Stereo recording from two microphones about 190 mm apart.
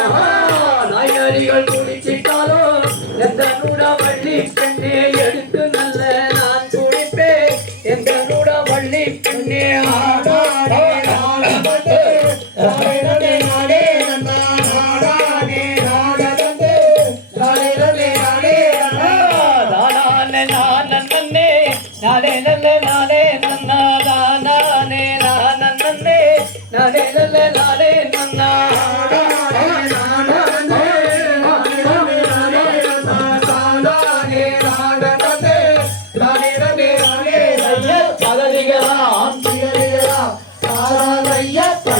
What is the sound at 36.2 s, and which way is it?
Music, 60° left (ahead or behind).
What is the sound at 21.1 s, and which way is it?
Music, 40° right (ahead or behind).